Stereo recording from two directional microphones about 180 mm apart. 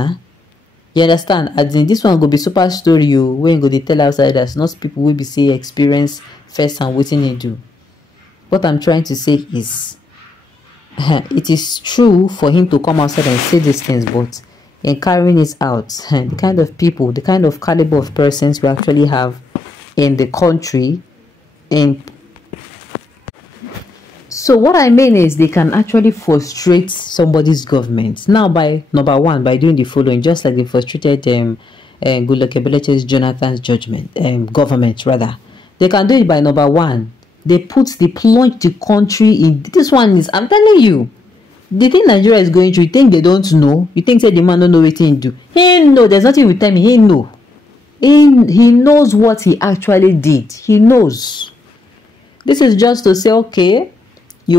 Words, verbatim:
You understand? As in, this one go be super story you when go they tell outsiders, not people will be say experience first and waiting they do. What I'm trying to say is, it is true for him to come outside and say these things, but in carrying it out, the kind of people, the kind of caliber of persons we actually have in the country, and so what I mean is they can actually frustrate somebody's government. Now, by number one, by doing the following, just like they frustrated um, uh, Goodluck Ebeleche's Jonathan's judgment, um, government rather, they can do it by number one. They put the plunge the country in. This one is, I'm telling you, the thing Nigeria is going through. You think they don't know? You think say the man don't know what he do? He know. There's nothing with tell me. He know. He he knows what he actually did. He knows. This is just to say, okay.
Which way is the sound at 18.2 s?
25° left (ahead or behind).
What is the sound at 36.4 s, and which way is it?
Speech, 20° left (ahead or behind).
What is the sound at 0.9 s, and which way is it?
Speech, 25° left (ahead or behind).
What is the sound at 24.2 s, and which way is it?
A woman's voice, 15° left (ahead or behind).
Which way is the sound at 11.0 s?
25° left (ahead or behind).